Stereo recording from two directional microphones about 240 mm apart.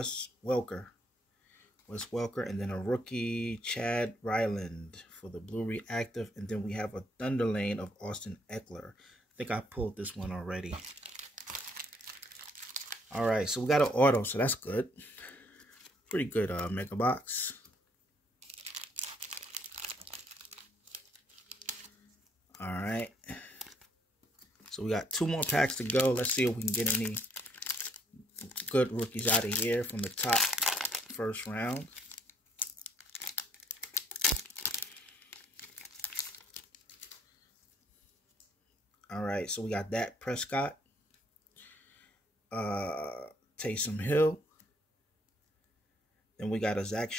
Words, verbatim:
Wes Welker. Wes Welker, and then a rookie, Chad Ryland for the Blue Reactive. And then we have a Thunder Lane of Austin Eckler. I think I pulled this one already. All right, so we got an auto, so that's good. Pretty good uh, mega box. All right. So we got two more packs to go. Let's see if we can get any good rookies out of here from the top first round. All right, so we got Dak Prescott, uh, Taysom Hill. Then we got a Zach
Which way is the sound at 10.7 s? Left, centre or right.
Right.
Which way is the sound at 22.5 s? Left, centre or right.
Centre.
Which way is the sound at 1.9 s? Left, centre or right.
Centre.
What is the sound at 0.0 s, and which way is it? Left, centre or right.
Speech, centre.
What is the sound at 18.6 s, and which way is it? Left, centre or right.
Crumpling, right.